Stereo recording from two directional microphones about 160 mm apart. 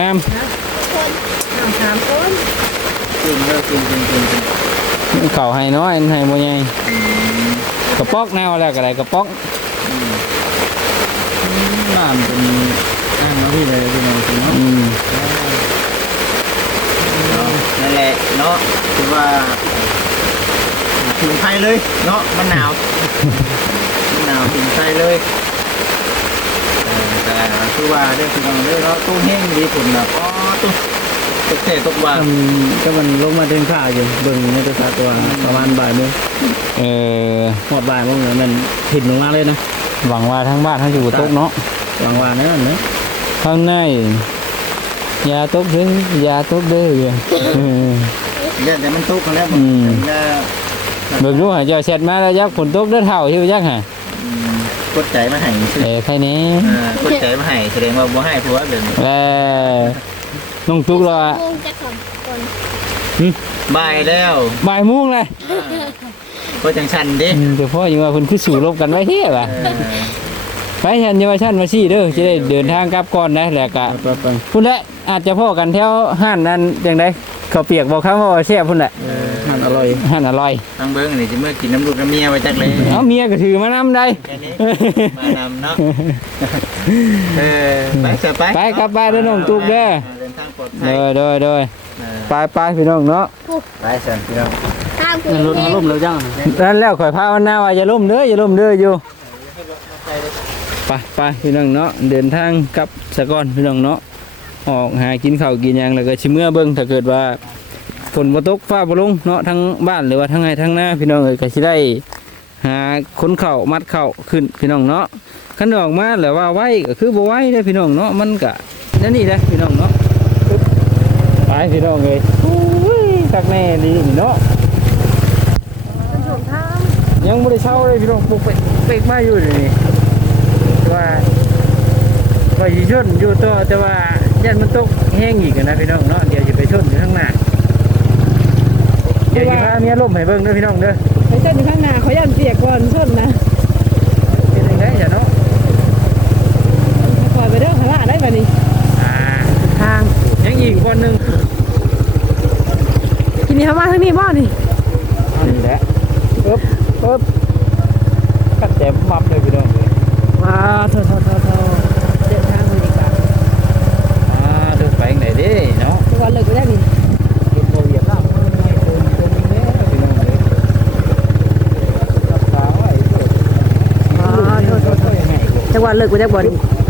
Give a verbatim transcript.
งามถามคนกินเลิกกินกินกินเขาให้น้อยให้โมยกระป๋องแนวอะไรกันไรกระป๋องน้ำเป็นน้ำน้ำพี่เลยพี่น้องพี่น้องนั่นแหละเนาะคือว่าถึงไทยเลยเนาะมันหนาวมันหนาวถึงไทยเลยแต่คือว่าเรื่องพี่น้องเรื่องเนาะตู้แห้งดีผลแบบอ๋อตู้ตกเตะตกว่าก็มันลงมาเดินข้าอยู่เบิ่งในตัวตัวประมาณบ่ายโมงเออหอดบ่ายโมงเนี่ยมันผิดลงมาเลยนะหวังว่าทั้งบ้านทั้งอยู่ตกเนาะหวังว่านั่นนะข้างในยาตกถึงยาตกเด้อเลยยาแต่มันตกกันแล้วมันเบิ่งรู้หายใจเสร็จมาแล้วยักฝนตกเด้อเท่าที่ยักหะกดใจมาให้เออแค่นี้กดใจมาให้แสดงว่าบ่ให้ผัวเดินเออน้องตุ๊กรอบ่ายแล้วบ่ายมุ่งเลยก็จังชันดิเดี๋ยวพ่อยังว่าคนขึ้นสู่ลบกันไว้เท่ป่ะไปชันยังว่าชันมาซี่เด้อจะได้เดินทางกลับก่อนนะแหละกะพุ่นแหละอาจจะพ่อกันแถวห้านนั้นยังไงเขาเปียกบอกเขาว่าแซ่บพุ่นแหละห้านอร่อยห้านอร่อยทางเบิ้งนี่จะเมื่อกินน้ำลูกน้ำเมียไปจักเลยเอาเมียก็ถือมานำได้มานำเนาะไปไปไปกลับบ้านเด้อน้องตุ๊กเด้อเด้อเด้อเด้อไปไปพี่น้องเนาะไปเชิญพี่น้องรถล่มแล้วจังนั่นแล้วข่อยพาวันหน้าว่าอย่าล่มเด้ออย่าล่มเด้ออยู่ไปไปพี่น้องเนาะเดินทางกลับสะก่อนพี่น้องเนาะออกหากินข้าวกินยางแล้วก็ชิมเมื่อเบิ้งถ้าเกิดว่าฝนบ่ตกฟ้าบ่ลงเนาะทั้งบ้านหรือว่าทั้งไงทั้งหน้าพี่น้องเอ้ยก็สิได้หาคนเข่ามัดเข่าขึ้นพี่น้องเนาะขันออกมาแล้วว่าไว้ก็คือบ่ไว้ได้พี่น้องเนาะมันก็นั่นนี่ได้พี่น้องเนาะไปพี่น้องเลยตักแน่ดีเนาะยังไม่ได้เช่าเลยพี่น้องปลุกเป็ดเป็ดมาอยู่นี่ว่าว่าจะชนอยู่ต่อแต่ว่ายันมันตกแห้งอีกนะพี่น้องเนาะเดี๋ยวจะไปชนอยู่ข้างหน้าเดี๋ยวจะพาเมียล่มให้เบิ้งด้วยพี่น้องเด้อไปชนอยู่ข้างหน้าเขายันเปียกก่อนชนนะเป็นยังไงจ้ะเนาะปล่อยไปเด้อข้างหน้าได้ป่ะนี่อ่าทางยังอีกคนหนึ่งกินนี่เขามาทั้งนี้บ้านนี่นี่แหละปึ๊บปึ๊บกัดแจมมับเลยพี่น้องมาโทษโทษโทษโทษเดินทางไปดีกว่าอ่าเดินไปไหนดิเนาะทุกวันเลยก็ได้นี่เก็บโมเวียนแล้วไม่โดนตรงนี้แล้วพี่น้องเลยรับสาวไอ้พวกอ่าโทษโทษโทษจังหวัดเลยก็ได้บ่ดิ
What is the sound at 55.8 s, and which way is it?
Speech, 30° left (ahead or behind).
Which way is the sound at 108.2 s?
70° left (ahead or behind).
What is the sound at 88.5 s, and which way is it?
Speech, 60° left (ahead or behind).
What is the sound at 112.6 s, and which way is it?
Speech, 75° left (ahead or behind).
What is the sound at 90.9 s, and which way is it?
Speech, 35° left (ahead or behind).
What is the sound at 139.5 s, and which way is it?
Speech, 65° right (ahead or behind).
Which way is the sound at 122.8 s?
55° right (ahead or behind).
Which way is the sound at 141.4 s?
55° right (ahead or behind).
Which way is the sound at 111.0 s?
15° left (ahead or behind).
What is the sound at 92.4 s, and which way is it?
Speech, 25° right (ahead or behind).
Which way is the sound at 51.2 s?
30° left (ahead or behind).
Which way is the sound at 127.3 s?
75° right (ahead or behind).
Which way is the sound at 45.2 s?
30° left (ahead or behind).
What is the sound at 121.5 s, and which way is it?
Speech, 85° right.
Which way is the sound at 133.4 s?
90° right.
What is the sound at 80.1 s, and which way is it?
Speech, 35° left (ahead or behind).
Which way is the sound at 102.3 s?
80° left.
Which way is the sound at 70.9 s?
40° left (ahead or behind).